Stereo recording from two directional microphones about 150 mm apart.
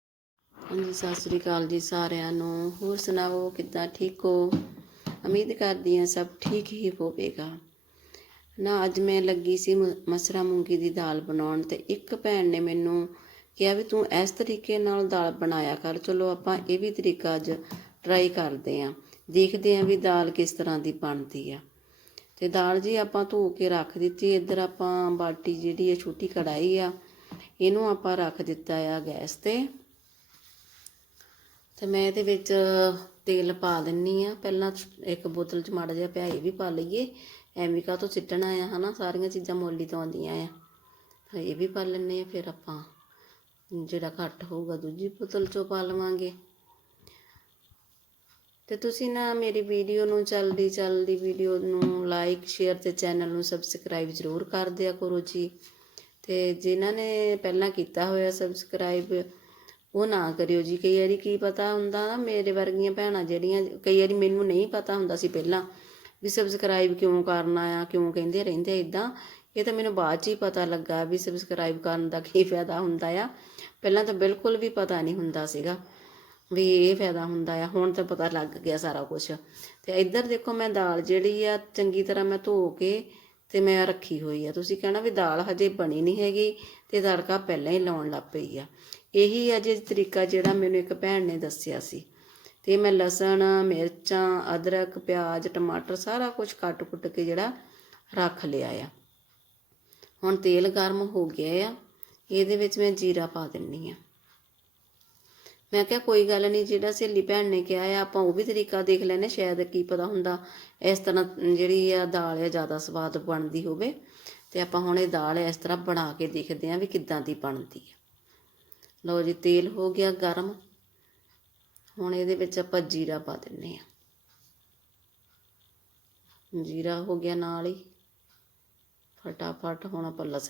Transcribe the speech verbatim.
ਹਾਂਜੀ, ਸਤਿ ਸ੍ਰੀ ਅਕਾਲ ਜੀ ਸਾਰਿਆਂ ਨੂੰ। ਹੋਰ ਸੁਣਾਓ, ਕਿੱਦਾਂ, ਠੀਕ ਹੋ? ਉਮੀਦ ਕਰਦੀ ਹਾਂ ਸਭ ਠੀਕ ਹੀ ਹੋਵੇਗਾ ਨਾ। ਅੱਜ ਮੈਂ ਲੱਗੀ ਸੀ ਮਸਰਾ ਮੂੰਗੀ ਦੀ ਦਾਲ ਬਣਾਉਣ, ਤੇ ਇੱਕ ਭੈਣ ਨੇ ਮੈਨੂੰ ਕਿਹਾ ਵੀ ਤੂੰ ਇਸ ਤਰੀਕੇ ਨਾਲ ਦਾਲ ਬਣਾਇਆ ਕਰ। ਚਲੋ ਆਪਾਂ ਇਹ ਵੀ ਤਰੀਕਾ ਅੱਜ ਟਰਾਈ ਕਰਦੇ ਹਾਂ, ਦੇਖਦੇ ਹਾਂ ਵੀ ਦਾਲ ਕਿਸ ਤਰ੍ਹਾਂ ਦੀ ਬਣਦੀ ਆ। ਤੇ ਦਾਲ ਜੀ ਆਪਾਂ ਧੋ ਕੇ ਰੱਖ ਦਿੱਤੀ। ਇੱਧਰ ਆਪਾਂ ਬਾਟੀ ਜਿਹੜੀ ਹੈ ਛੋਟੀ ਕੜਾਈ ਆ, ਇਹਨੂੰ ਆਪਾਂ ਰੱਖ ਦਿੱਤਾ ਆ ਗੈਸ 'ਤੇ। ਤੇ ਮੈਂ ਇਹਦੇ ਵਿੱਚ ਤੇਲ ਪਾ ਦਿੰਨੀ ਆ। ਪਹਿਲਾਂ ਇੱਕ ਬੋਤਲ 'ਚ ਮਾੜਾ ਜਿਹਾ ਪਿਆਈ ਵੀ ਪਾ ਲਈਏ, ਐਵੇਂ ਕਾਹ ਤੋਂ ਸਿੱਟਣਾ ਆ, ਹੈ ਨਾ, ਸਾਰੀਆਂ ਚੀਜ਼ਾਂ ਮੁੱਲ ਤੋਂ ਆਉਂਦੀਆਂ ਆ। ਇਹ ਵੀ ਪਾ ਲੈਂਦੇ ਹਾਂ। ਫਿਰ ਆਪਾਂ ਜਿਹੜਾ ਘੱਟ ਹੋਊਗਾ ਦੂਜੀ ਬੋਤਲ 'ਚੋਂ ਪਾ ਲਵਾਂਗੇ। ਤੇ ਤੁਸੀਂ ਨਾ ਮੇਰੀ ਵੀਡੀਓ ਨੂੰ ਚੱਲਦੀ ਚੱਲਦੀ ਵੀਡੀਓ ਨੂੰ ਲਾਈਕ, ਸ਼ੇਅਰ ਅਤੇ ਚੈਨਲ ਨੂੰ ਸਬਸਕ੍ਰਾਈਬ ਜ਼ਰੂਰ ਕਰ ਦਿਆ ਕਰੋ ਜੀ। ਅਤੇ ਜਿਨ੍ਹਾਂ ਨੇ ਪਹਿਲਾਂ ਕੀਤਾ ਹੋਇਆ ਸਬਸਕ੍ਰਾਈਬ ਉਹ ਨਾ ਕਰਿਓ ਜੀ। ਕਈ ਵਾਰੀ ਕੀ ਪਤਾ ਹੁੰਦਾ ਨਾ, ਮੇਰੇ ਵਰਗੀਆਂ ਭੈਣਾਂ ਜਿਹੜੀਆਂ, ਕਈ ਵਾਰੀ ਮੈਨੂੰ ਨਹੀਂ ਪਤਾ ਹੁੰਦਾ ਸੀ ਪਹਿਲਾਂ ਵੀ ਸਬਸਕ੍ਰਾਈਬ ਕਿਉਂ ਕਰਨਾ ਆ, ਕਿਉਂ ਕਹਿੰਦੇ ਰਹਿੰਦੇ ਇੱਦਾਂ। ਇਹ ਤਾਂ ਮੈਨੂੰ ਬਾਅਦ 'ਚ ਹੀ ਪਤਾ ਲੱਗਾ ਵੀ ਸਬਸਕ੍ਰਾਈਬ ਕਰਨ ਦਾ ਕੀ ਫਾਇਦਾ ਹੁੰਦਾ ਆ। ਪਹਿਲਾਂ ਤਾਂ ਬਿਲਕੁਲ ਵੀ ਪਤਾ ਨਹੀਂ ਹੁੰਦਾ ਸੀਗਾ ਵੀ ਇਹ ਫਾਇਦਾ ਹੁੰਦਾ ਆ। ਹੁਣ ਤਾਂ ਪਤਾ ਲੱਗ ਗਿਆ ਸਾਰਾ ਕੁਛ। ਅਤੇ ਇੱਧਰ ਦੇਖੋ, ਮੈਂ ਦਾਲ ਜਿਹੜੀ ਆ ਚੰਗੀ ਤਰ੍ਹਾਂ ਮੈਂ ਧੋ ਕੇ ਅਤੇ ਮੈਂ ਰੱਖੀ ਹੋਈ ਆ। ਤੁਸੀਂ ਕਹਿਣਾ ਵੀ ਦਾਲ ਹਜੇ ਬਣੀ ਨਹੀਂ ਹੈਗੀ ਅਤੇ ਤੜਕਾ ਪਹਿਲਾਂ ਹੀ ਲਾਉਣ ਲੱਗ ਪਈ ਆ। ਇਹੀ ਅਜੇ ਤਰੀਕਾ ਜਿਹੜਾ ਮੈਨੂੰ ਇੱਕ ਭੈਣ ਨੇ ਦੱਸਿਆ ਸੀ। ਅਤੇ ਮੈਂ ਲਸਣ, ਮਿਰਚਾਂ, ਅਦਰਕ, ਪਿਆਜ਼, ਟਮਾਟਰ ਸਾਰਾ ਕੁਛ ਕੱਟ ਕੁੱਟ ਕੇ ਜਿਹੜਾ ਰੱਖ ਲਿਆ ਆ। ਹੁਣ ਤੇਲ ਗਰਮ ਹੋ ਗਿਆ ਆ, ਇਹਦੇ ਵਿੱਚ ਮੈਂ ਜੀਰਾ ਪਾ ਦਿੰਦੀ ਹਾਂ। ਮੈਂ ਕਿਹਾ ਕੋਈ ਗੱਲ ਨਹੀਂ, ਜਿਹੜਾ ਸਹੇਲੀ ਭੈਣ ਨੇ ਕਿਹਾ ਆ ਆਪਾਂ ਉਹ ਵੀ ਤਰੀਕਾ ਦੇਖ ਲੈਂਦੇ, ਸ਼ਾਇਦ ਕੀ ਪਤਾ ਹੁੰਦਾ ਇਸ ਤਰ੍ਹਾਂ ਜਿਹੜੀ ਆ ਦਾਲ ਆ ਜ਼ਿਆਦਾ ਸਵਾਦ ਬਣਦੀ ਹੋਵੇ। ਅਤੇ ਆਪਾਂ ਹੁਣ ਇਹ ਦਾਲ ਇਸ ਤਰ੍ਹਾਂ ਬਣਾ ਕੇ ਦੇਖਦੇ ਹਾਂ ਵੀ ਕਿੱਦਾਂ ਦੀ ਬਣਦੀ ਆ। ਲਓ ਜੀ, ਤੇਲ ਹੋ ਗਿਆ ਗਰਮ। ਹੁਣ ਇਹਦੇ ਵਿੱਚ ਆਪਾਂ ਜੀਰਾ ਪਾ ਦਿੰਦੇ ਹਾਂ। ਜੀਰਾ ਹੋ ਗਿਆ ਨਾਲ ਹੀ। ਫਟਾਫਟ ਹੁਣ ਆਪਾਂ ਲਸਣ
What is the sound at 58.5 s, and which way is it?
Speech, 20° right (ahead or behind).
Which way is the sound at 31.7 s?
20° right (ahead or behind).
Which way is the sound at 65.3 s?
15° right (ahead or behind).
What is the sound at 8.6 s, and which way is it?
A woman's voice, 20° right (ahead or behind).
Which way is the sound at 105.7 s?
15° right (ahead or behind).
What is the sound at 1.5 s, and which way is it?
A woman's voice, 20° right (ahead or behind).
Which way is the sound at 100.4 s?
15° right (ahead or behind).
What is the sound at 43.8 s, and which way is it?
Speech, 20° right (ahead or behind).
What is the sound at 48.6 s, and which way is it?
Speech, 20° right (ahead or behind).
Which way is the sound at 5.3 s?
15° right (ahead or behind).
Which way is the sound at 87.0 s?
15° right (ahead or behind).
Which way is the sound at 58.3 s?
35° right (ahead or behind).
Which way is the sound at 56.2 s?
15° right (ahead or behind).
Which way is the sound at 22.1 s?
15° right (ahead or behind).